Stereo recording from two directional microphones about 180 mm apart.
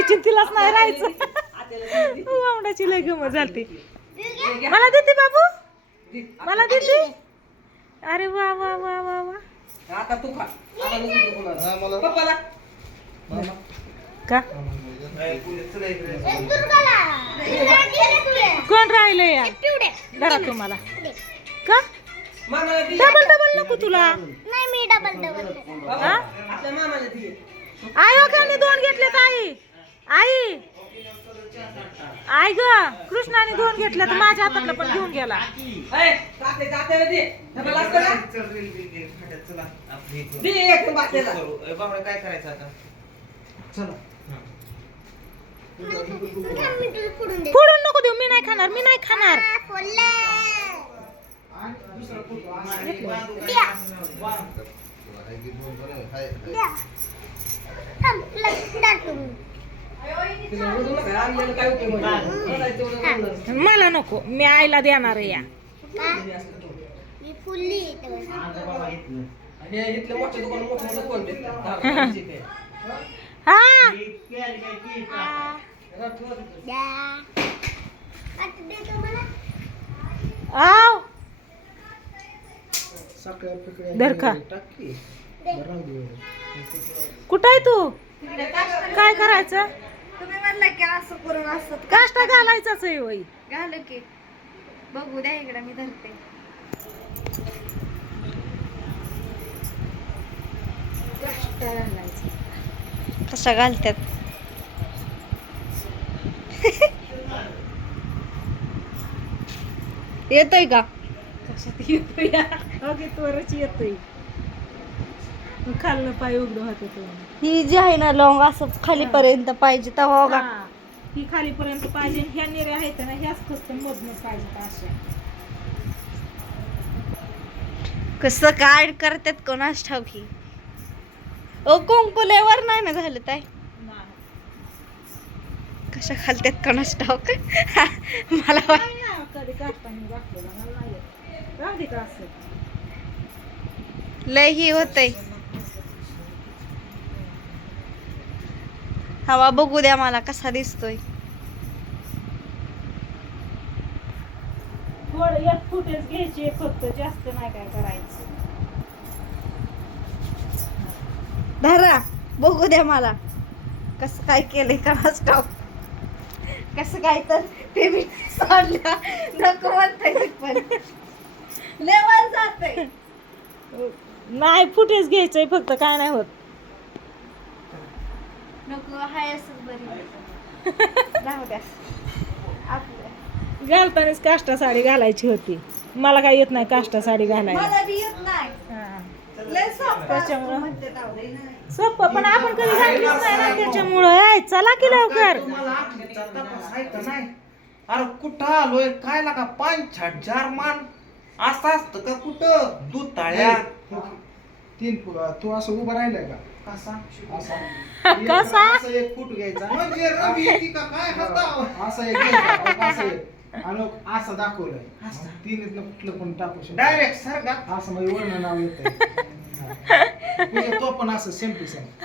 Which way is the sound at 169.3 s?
10° right (ahead or behind).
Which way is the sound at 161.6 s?
50° left (ahead or behind).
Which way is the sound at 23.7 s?
45° right (ahead or behind).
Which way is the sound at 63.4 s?
55° right (ahead or behind).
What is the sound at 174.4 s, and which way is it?
Speech, 40° right (ahead or behind).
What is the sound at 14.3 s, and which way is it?
A woman's voice, 20° right (ahead or behind).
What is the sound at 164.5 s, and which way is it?
A woman's voice, 40° left (ahead or behind).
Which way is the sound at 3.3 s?
5° right (ahead or behind).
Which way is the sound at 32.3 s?
10° right (ahead or behind).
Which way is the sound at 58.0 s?
15° right (ahead or behind).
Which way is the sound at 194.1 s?
15° right (ahead or behind).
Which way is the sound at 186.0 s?
30° right (ahead or behind).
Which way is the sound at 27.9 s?
25° right (ahead or behind).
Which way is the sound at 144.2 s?
20° right (ahead or behind).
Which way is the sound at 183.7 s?
40° right (ahead or behind).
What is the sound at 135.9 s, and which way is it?
A woman's voice, 5° right (ahead or behind).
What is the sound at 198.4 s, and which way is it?
A man's voice, 25° right (ahead or behind).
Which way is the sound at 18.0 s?
55° left (ahead or behind).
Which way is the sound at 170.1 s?
30° right (ahead or behind).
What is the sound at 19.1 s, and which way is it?
Speech, 35° left (ahead or behind).